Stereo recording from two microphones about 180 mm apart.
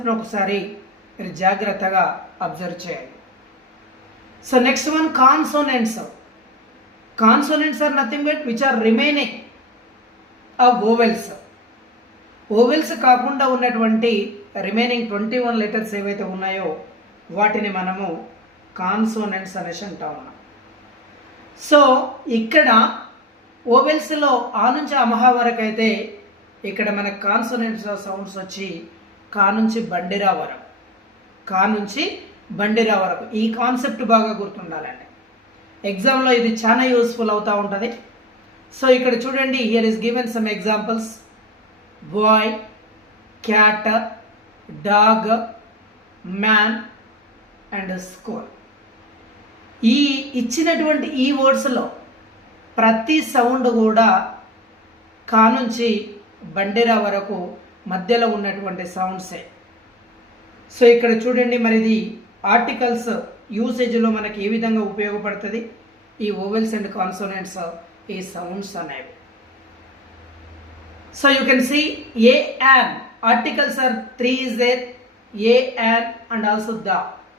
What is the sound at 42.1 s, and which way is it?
A woman's voice, 40° right (ahead or behind).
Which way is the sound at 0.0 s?
45° right (ahead or behind).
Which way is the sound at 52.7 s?
40° right (ahead or behind).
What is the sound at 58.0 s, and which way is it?
Speech, 35° right (ahead or behind).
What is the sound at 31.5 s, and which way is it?
Speech, 35° right (ahead or behind).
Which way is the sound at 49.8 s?
40° right (ahead or behind).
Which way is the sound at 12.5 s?
40° right (ahead or behind).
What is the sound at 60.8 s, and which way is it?
Speech, 35° right (ahead or behind).